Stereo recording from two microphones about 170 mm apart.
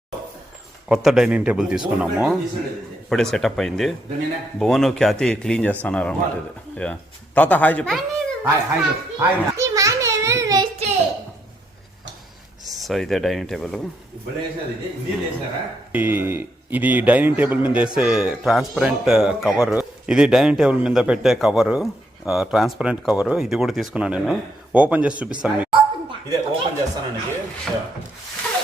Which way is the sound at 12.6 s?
Centre (ahead or behind).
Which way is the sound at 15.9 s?
10° right (ahead or behind).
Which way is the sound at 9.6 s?
20° right (ahead or behind).